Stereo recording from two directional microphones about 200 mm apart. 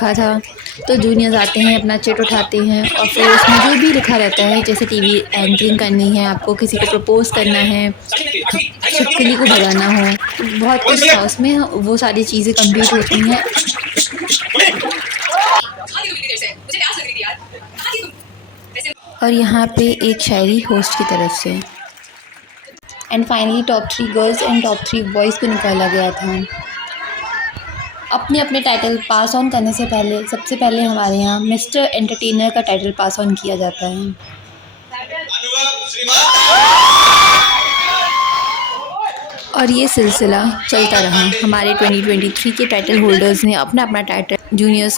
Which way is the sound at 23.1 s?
35° left (ahead or behind).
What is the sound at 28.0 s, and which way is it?
A woman's voice, 30° left (ahead or behind).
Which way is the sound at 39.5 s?
45° left (ahead or behind).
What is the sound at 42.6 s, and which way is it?
Speech, 60° left (ahead or behind).